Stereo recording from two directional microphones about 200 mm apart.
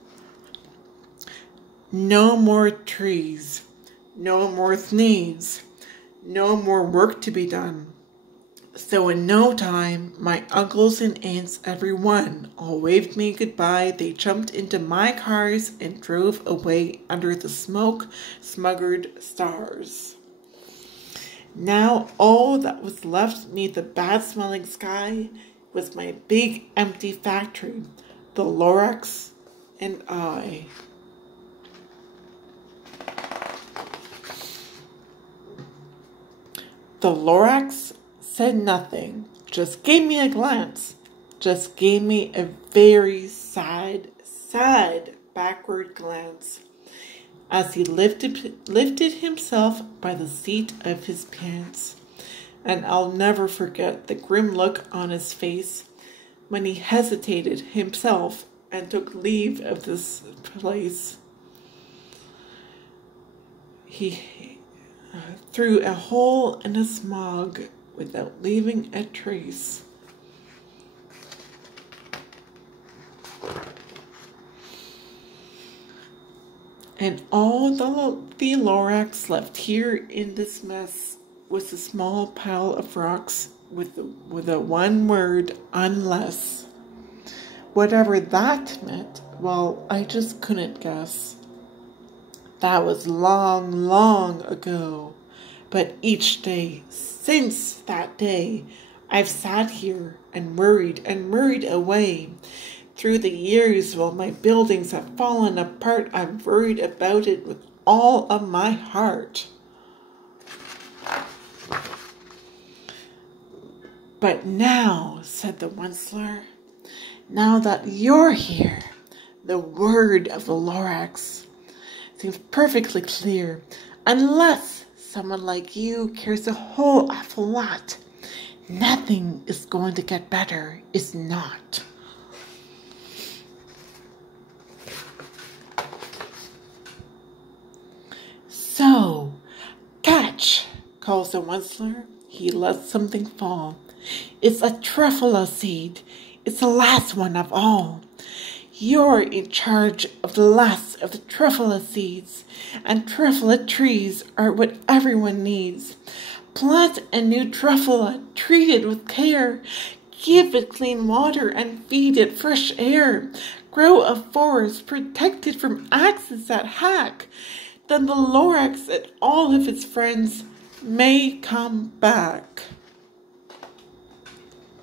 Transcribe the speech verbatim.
No more trees, no more sneeze, no more work to be done. So in no time, my uncles and aunts, every one, all waved me goodbye. They jumped into my cars and drove away under the smoke-smuggered stars. Now all that was left neath the bad-smelling sky was my big empty factory, the Lorax and I. The Lorax said nothing, just gave me a glance, just gave me a very sad, sad backward glance as he lifted, lifted himself by the seat of his pants. And I'll never forget the grim look on his face when he hesitated himself and took leave of this place. He uh, through a hole in the smog without leaving a trace. And all the, the Lorax left here in this mess was a small pile of rocks with the, with a one word, unless. Whatever that meant, well, I just couldn't guess. That was long, long ago. But each day, since that day, I've sat here and worried and worried away. Through the years, while my buildings have fallen apart, I've worried about it with all of my heart. But now, said the Onceler, now that you're here, the word of the Lorax seems perfectly clear, unless someone like you cares a whole awful lot. Nothing is going to get better, is not. So, catch, calls the Onceler. He lets something fall. It's a truffula seed. It's the last one of all. You're in charge of the last of the truffula seeds, and truffula trees are what everyone needs. Plant a new truffula, treat it with care. Give it clean water and feed it fresh air. Grow a forest protected from axes that hack. Then the Lorax and all of its friends may come back.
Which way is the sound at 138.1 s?
25° right (ahead or behind).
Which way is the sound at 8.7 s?
45° right (ahead or behind).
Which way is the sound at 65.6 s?
40° right (ahead or behind).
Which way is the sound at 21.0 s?
40° right (ahead or behind).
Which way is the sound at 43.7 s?
40° right (ahead or behind).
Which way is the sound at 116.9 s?
20° right (ahead or behind).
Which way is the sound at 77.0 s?
50° right (ahead or behind).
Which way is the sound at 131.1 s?
25° right (ahead or behind).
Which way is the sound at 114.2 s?
40° right (ahead or behind).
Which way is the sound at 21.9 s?
40° right (ahead or behind).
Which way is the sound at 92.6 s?
20° right (ahead or behind).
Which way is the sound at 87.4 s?
15° right (ahead or behind).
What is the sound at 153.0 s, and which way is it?
Speech, 25° right (ahead or behind).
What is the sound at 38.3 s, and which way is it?
A woman's voice, 25° right (ahead or behind).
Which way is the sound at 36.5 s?
25° right (ahead or behind).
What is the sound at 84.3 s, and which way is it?
Speech, 45° right (ahead or behind).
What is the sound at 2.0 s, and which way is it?
Speech, 40° right (ahead or behind).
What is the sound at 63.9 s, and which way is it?
Speech, 40° right (ahead or behind).